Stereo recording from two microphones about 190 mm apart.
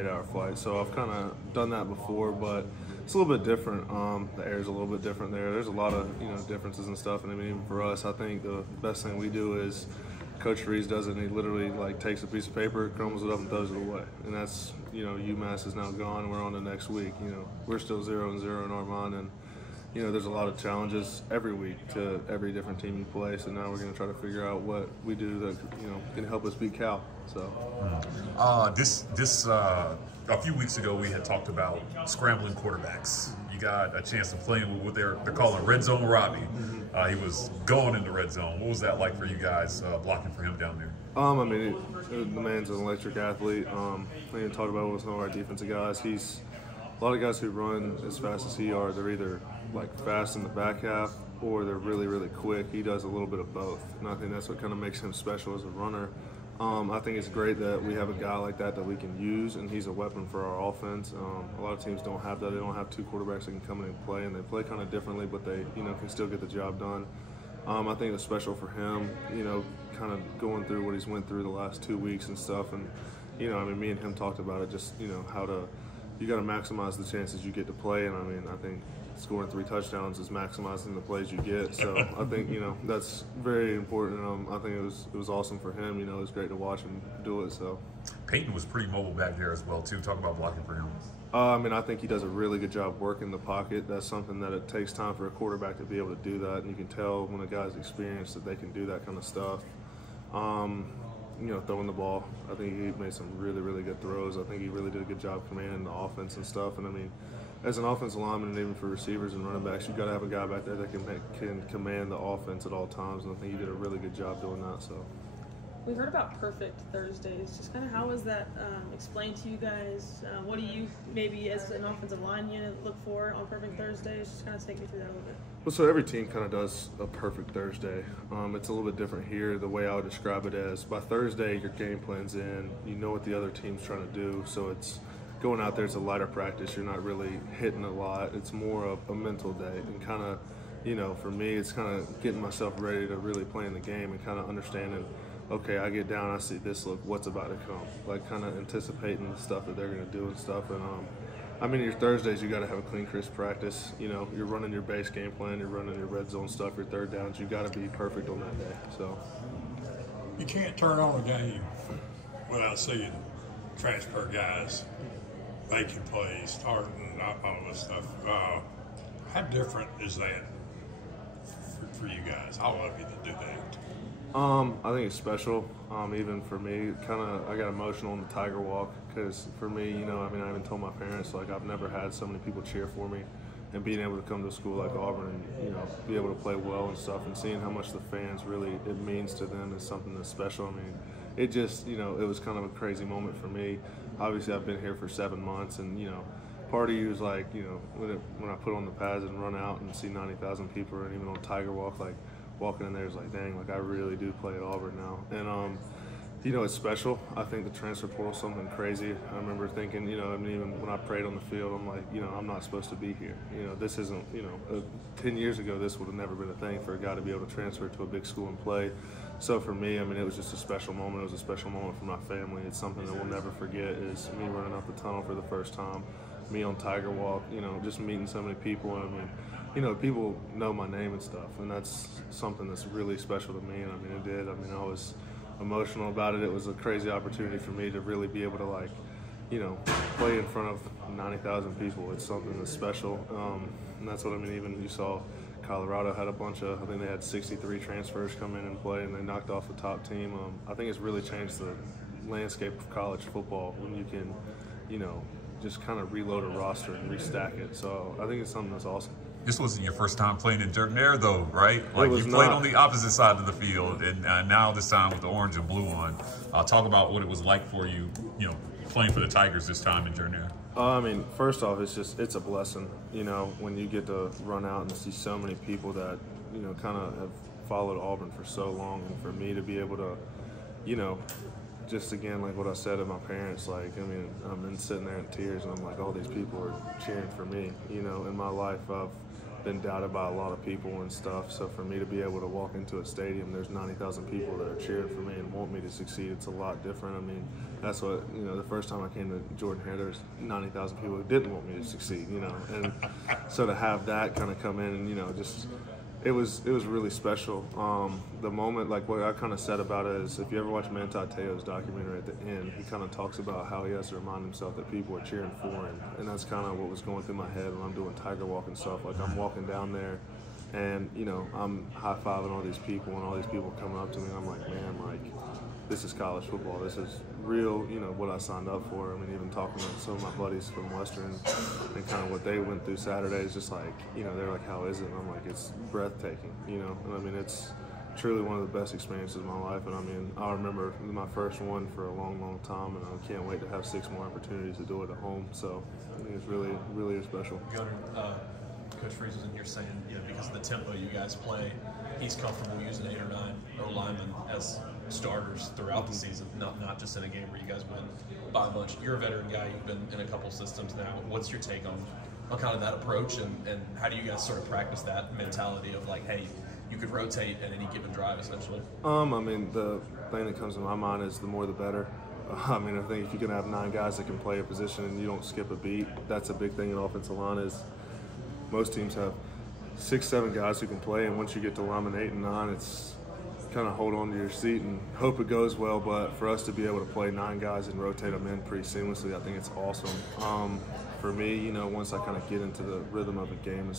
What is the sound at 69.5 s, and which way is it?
Speech, 5° right (ahead or behind).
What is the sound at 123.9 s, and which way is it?
Speech, 45° left (ahead or behind).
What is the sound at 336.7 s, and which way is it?
Speech, 5° right (ahead or behind).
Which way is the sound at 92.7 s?
5° right (ahead or behind).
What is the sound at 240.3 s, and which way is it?
Speech, centre (ahead or behind).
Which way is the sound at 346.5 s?
5° right (ahead or behind).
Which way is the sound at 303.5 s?
5° right (ahead or behind).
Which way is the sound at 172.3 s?
45° left (ahead or behind).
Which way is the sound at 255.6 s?
5° right (ahead or behind).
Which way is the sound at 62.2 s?
5° right (ahead or behind).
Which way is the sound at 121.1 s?
40° left (ahead or behind).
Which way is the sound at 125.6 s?
5° right (ahead or behind).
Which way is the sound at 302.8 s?
45° left (ahead or behind).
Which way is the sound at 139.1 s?
5° right (ahead or behind).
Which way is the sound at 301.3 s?
5° right (ahead or behind).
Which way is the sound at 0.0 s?
Centre (ahead or behind).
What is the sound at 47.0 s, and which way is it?
A man's voice, 5° right (ahead or behind).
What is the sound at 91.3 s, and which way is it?
Speech, 5° right (ahead or behind).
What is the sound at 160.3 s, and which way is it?
A man's voice, 45° left (ahead or behind).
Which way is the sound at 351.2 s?
25° right (ahead or behind).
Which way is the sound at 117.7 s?
45° left (ahead or behind).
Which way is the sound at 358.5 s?
25° right (ahead or behind).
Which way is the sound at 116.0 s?
40° left (ahead or behind).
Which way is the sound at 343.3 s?
5° right (ahead or behind).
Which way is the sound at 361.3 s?
20° right (ahead or behind).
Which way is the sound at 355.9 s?
20° right (ahead or behind).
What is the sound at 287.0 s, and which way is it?
Speech, 5° right (ahead or behind).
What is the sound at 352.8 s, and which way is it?
A man's voice, 25° right (ahead or behind).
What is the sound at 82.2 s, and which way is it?
Speech, 5° right (ahead or behind).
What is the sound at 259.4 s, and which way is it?
Speech, 15° right (ahead or behind).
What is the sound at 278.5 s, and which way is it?
Speech, 5° right (ahead or behind).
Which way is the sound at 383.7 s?
5° right (ahead or behind).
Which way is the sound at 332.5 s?
5° right (ahead or behind).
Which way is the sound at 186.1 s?
5° right (ahead or behind).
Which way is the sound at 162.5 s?
45° left (ahead or behind).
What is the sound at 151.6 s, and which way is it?
A man's voice, 5° right (ahead or behind).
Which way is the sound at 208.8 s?
5° right (ahead or behind).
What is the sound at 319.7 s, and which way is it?
Speech, centre (ahead or behind).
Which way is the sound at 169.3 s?
45° left (ahead or behind).